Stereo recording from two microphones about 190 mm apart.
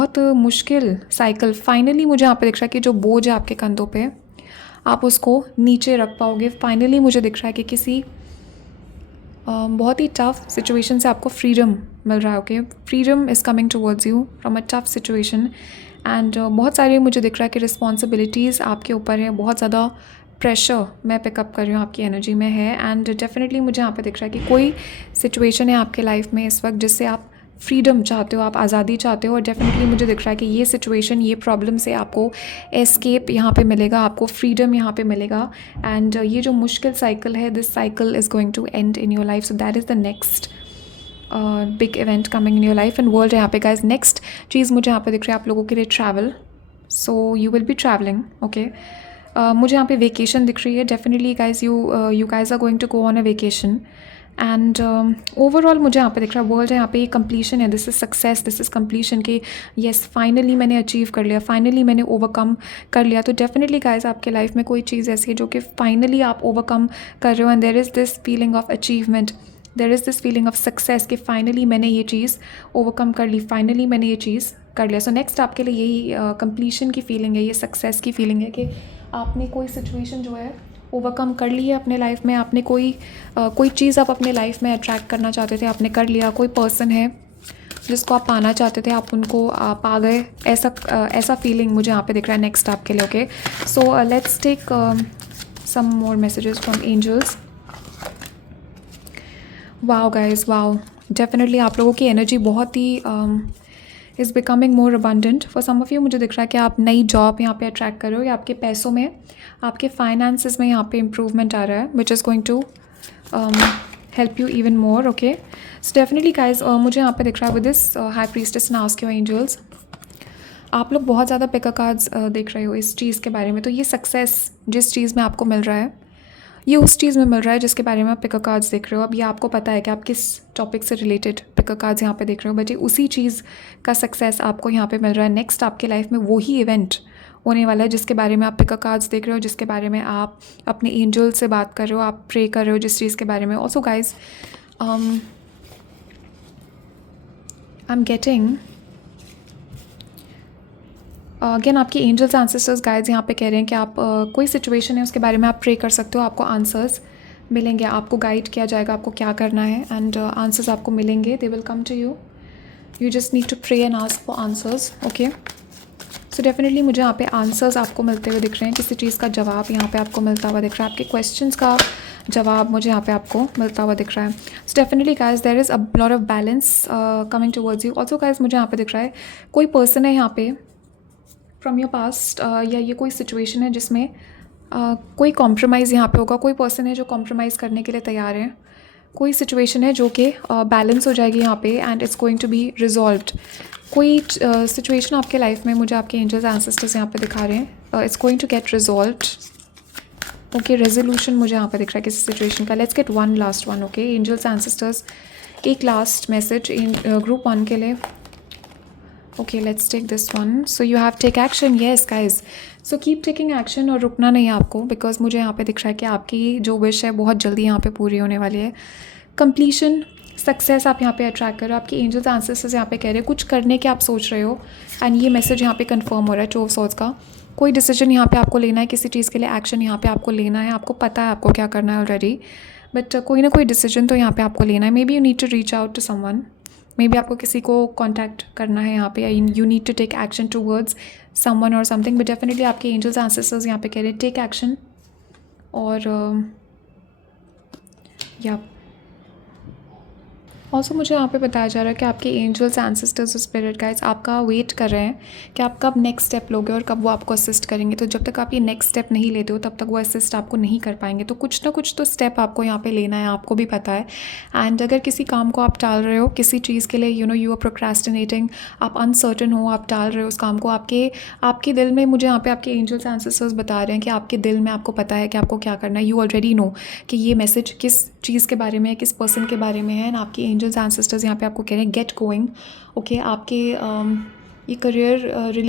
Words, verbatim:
बहुत मुश्किल cycle. Finally मुझे यहाँ पे दिख रहा है कि जो बोझ है आपके कंधों पे आप उसको नीचे रख पाओगे। फाइनली मुझे दिख रहा है कि किसी बहुत ही टफ सिचुएशन से आपको फ्रीडम मिल रहा है। Okay, freedom is coming towards you from a tough situation and बहुत सारी मुझे दिख रहा है कि रिस्पॉन्सिबिलिटीज़ आपके ऊपर है, बहुत ज़्यादा प्रेशर मैं पिकअप कर रही हूँ आपकी एनर्जी में है। एंड डेफिनेटली मुझे यहाँ पे दिख रहा है कि कोई सिचुएशन है आपके लाइफ में इस वक्त जिससे आप फ्रीडम चाहते हो, आप आज़ादी चाहते हो। और डेफिनेटली मुझे दिख रहा है कि ये सिचुएशन, ये प्रॉब्लम से आपको एस्केप यहाँ पे मिलेगा, आपको फ्रीडम यहाँ पे मिलेगा। एंड ये जो मुश्किल साइकिल है, this cycle is going to and in your life. So that is the next big event coming in your life and world है यहाँ पे गाइज। नेक्स्ट चीज़ मुझे यहाँ पे दिख रही है आप लोगों के लिए travel. So you will be travelling. Okay, मुझे यहाँ पे वेकेशन दिख रही है। Definitely guys you you guys are going to go on a vacation and overall मुझे यहाँ पे दिख रहा है वर्ल्ड है यहाँ पे ये कंप्लीशन है। This is success, this is completion कि येस फाइनली मैंने अचीव कर लिया, फाइनली मैंने ओवरकम कर लिया। तो डेफिनेटली गाइज आपके लाइफ में कोई चीज़ ऐसी है जो कि फाइनली आप ओवरकम कर रहे हो and there is this feeling of achievement, there is this feeling of success कि फाइनली मैंने ये चीज़ ओवरकम कर ली, फाइनली मैंने ये चीज़ कर लिया। सो नेक्स्ट आपके लिए यही कंप्लीशन uh, की फीलिंग है, ये सक्सेस की फीलिंग है कि आपने कोई सिचुएशन जो है ओवरकम कर ली है अपने लाइफ में। आपने कोई uh, कोई चीज़ आप अपने लाइफ में अट्रैक्ट करना चाहते थे, आपने कर लिया। कोई पर्सन है जिसको आप पाना चाहते थे, आप उनको uh, पा गए। ऐसा uh, ऐसा फीलिंग मुझे यहाँ पे दिख रहा है नेक्स्ट आपके लिए। Okay, so let's take some more messages from angels. Wow guys, wow, definitely आप लोगों की एनर्जी बहुत he is becoming more abundant for some of you. मुझे दिख रहा है कि आप नई जॉब यहाँ पे अट्रैक्ट कर रहे हो या आपके पैसों में, आपके फाइनेंसेस में यहाँ पे इम्प्रूवमेंट आ रहा है which is going to help you even more. Okay, so definitely guys मुझे यहाँ पे दिख रहा है with this high priestess and ask your angels, आप लोग बहुत ज़्यादा पिक कार्ड्स uh, देख रहे हो इस चीज़ के बारे में। तो ये सक्सेस जिस चीज़ में आपको मिल रहा है, ये उस चीज़ में मिल रहा है जिसके बारे में आप पिक कार्ड्स देख रहे हो। अब ये आपको पता है कि आप किस टॉपिक से रिलेटेड पिक कार्ड्स यहाँ पे देख रहे हो, बट ये उसी चीज़ का सक्सेस आपको यहाँ पे मिल रहा है। नेक्स्ट आपके लाइफ में वही इवेंट होने वाला है जिसके बारे में आप पिक कार्ड्स देख रहे हो, जिसके बारे में आप अपने एंजल से बात कर रहे हो, आप प्रे कर रहे हो जिस चीज़ के बारे में। Also guys I am getting again आपके एंजल्स एंसेस्टर्स गाइड्स यहाँ पे कह रहे हैं कि आप uh, कोई सिचुएशन है उसके बारे में आप प्रे कर सकते हो, आपको आंसर्स मिलेंगे, आपको गाइड किया जाएगा आपको क्या करना है एंड आंसर्स uh, आपको मिलेंगे। They will come to you, you just need to pray and ask for answers. Okay, so definitely मुझे यहाँ पे आंसर्स आपको मिलते हुए दिख रहे हैं, किसी चीज़ का जवाब यहाँ पे आपको मिलता हुआ दिख रहा है, आपके क्वेश्चंस का जवाब मुझे यहाँ पे आपको मिलता हुआ दिख रहा है। So definitely guys there is a lot of balance coming towards you. Also guys मुझे यहाँ पे दिख रहा है कोई पर्सन है यहाँ पे फ्रॉम योर पास्ट या ये कोई सिचुएशन है जिसमें uh, कोई कॉम्प्रोमाइज़ यहाँ पे होगा, कोई पर्सन है जो कॉम्प्रोमाइज़ करने के लिए तैयार है, कोई सिचुएशन है जो कि बैलेंस uh, हो जाएगी यहाँ पे and it's going to be resolved. कोई सिचुएशन uh, आपके लाइफ में मुझे आपके एंजल्स एंसेस्टर्स यहाँ पे दिखा रहे हैं, it's going to get resolved. Okay, resolution मुझे यहाँ पे दिख रहा है किसी सिचुएशन का। Let's get one last one. Okay, angels ancestors एक लास्ट मैसेज इन ग्रुप वन के लिए। Okay, let's take this one. So you have take action. Yes guys, so keep taking action और रुकना नहीं है आपको, बिकॉज मुझे यहाँ पे दिख रहा है कि आपकी जो विश है बहुत जल्दी यहाँ पे पूरी होने वाली है। कंप्लीशन, सक्सेस आप यहाँ पे अट्रैक्ट कर रहे हो। आपके एंजल्स एंसेस्टर्स यहाँ पे कह रहे हैं कुछ करने के आप सोच रहे हो एंड ये मैसेज यहाँ पे कंफर्म हो रहा है टू ऑफ सॉर्ड्स का। कोई डिसीजन यहाँ पे आपको लेना है, किसी चीज़ के लिए एक्शन यहाँ पे आपको लेना है, आपको पता है आपको क्या करना है ऑलरेडी, बट uh, कोई ना कोई डिसीजन तो यहाँ पे आपको लेना है। May be you need to reach out to someone, may be आपको किसी को कॉन्टैक्ट करना है यहाँ पे, you need to take action towards someone और समथिंग, बट डेफिनेटली आपके एंजल्स एंसेस्टर्स यहाँ पे कह रहे हैं टेक एक्शन। और या ऑल्सो मुझे यहाँ पे बताया जा रहा है कि आपके एंजल्स एंसेस्टर्स स्पिरिट गाइड्स आपका वेट कर रहे हैं कि आप कब नेक्स्ट स्टेप लोगे और कब वो आपको असिस्ट करेंगे। तो जब तक आप ये नेक्स्ट स्टेप नहीं लेते हो तब तक वो असिस्ट आपको नहीं कर पाएंगे। तो कुछ ना कुछ तो स्टेप आपको यहाँ पे लेना है, आपको भी पता है। एंड अगर किसी काम को आप टाल रहे हो, किसी चीज़ के लिए you know you are procrastinating, आप अनसर्टन हो, आप टाल रहे हो उस काम को, आपके आपके दिल में, मुझे यहाँ पे आपके एंजल्स एंसेस्टर्स बता रहे हैं कि आपके दिल में आपको पता है कि आपको क्या करना है। यू ऑलरेडी नो कि ये मैसेज किस चीज़ के बारे में है, किस पर्सन के बारे में है। एंड आपकी एंजल्स एंसेस्टर्स यहाँ पे आपको कह रहे हैं गेट गोइंग। ओके, आपके um, ये करियर रिलेटेड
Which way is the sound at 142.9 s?
55° left (ahead or behind).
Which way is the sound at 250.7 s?
30° left (ahead or behind).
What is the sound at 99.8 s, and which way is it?
A woman's voice, 55° left (ahead or behind).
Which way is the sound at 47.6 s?
55° left (ahead or behind).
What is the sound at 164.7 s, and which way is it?
A woman's voice, 50° left (ahead or behind).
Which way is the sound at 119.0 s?
50° left (ahead or behind).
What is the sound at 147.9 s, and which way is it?
A woman's voice, 55° left (ahead or behind).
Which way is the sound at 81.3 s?
30° left (ahead or behind).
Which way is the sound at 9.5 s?
40° left (ahead or behind).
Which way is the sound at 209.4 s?
50° left (ahead or behind).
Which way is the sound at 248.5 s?
55° left (ahead or behind).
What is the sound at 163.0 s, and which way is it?
A woman's voice, 55° left (ahead or behind).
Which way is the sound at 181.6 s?
55° left (ahead or behind).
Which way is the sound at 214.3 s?
45° left (ahead or behind).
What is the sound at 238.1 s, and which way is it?
A woman's voice, 55° left (ahead or behind).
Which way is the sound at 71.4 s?
55° left (ahead or behind).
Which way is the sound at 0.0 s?
55° left (ahead or behind).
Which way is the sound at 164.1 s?
20° left (ahead or behind).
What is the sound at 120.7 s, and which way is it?
A woman's voice, 35° left (ahead or behind).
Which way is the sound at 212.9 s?
55° left (ahead or behind).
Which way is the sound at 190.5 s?
55° left (ahead or behind).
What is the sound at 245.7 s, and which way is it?
Speech, 55° left (ahead or behind).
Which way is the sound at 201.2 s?
50° left (ahead or behind).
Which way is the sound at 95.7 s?
55° left (ahead or behind).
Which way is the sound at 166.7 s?
50° left (ahead or behind).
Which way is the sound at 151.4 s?
55° left (ahead or behind).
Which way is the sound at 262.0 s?
50° left (ahead or behind).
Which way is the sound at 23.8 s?
55° left (ahead or behind).